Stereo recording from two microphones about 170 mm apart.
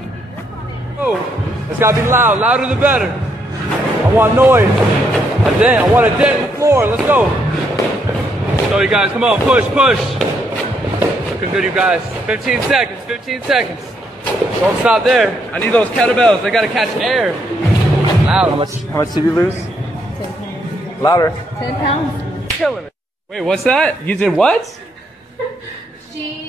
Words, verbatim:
Oh, it's gotta be loud. Louder the better. I want noise. A dent. I want a dent in the floor. Let's go. Let's go, you guys. Come on, push, push. Looking good, you guys. fifteen seconds, fifteen seconds. Don't stop there. I need those kettlebells. They gotta catch air. Loud. How much, how much did you lose? ten pounds. Louder. ten pounds. Killing it. Wait, what's that? You did what? She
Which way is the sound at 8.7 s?
5° right (ahead or behind).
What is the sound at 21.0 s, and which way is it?
A man's voice, 20° left (ahead or behind).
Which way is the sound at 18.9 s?
20° left (ahead or behind).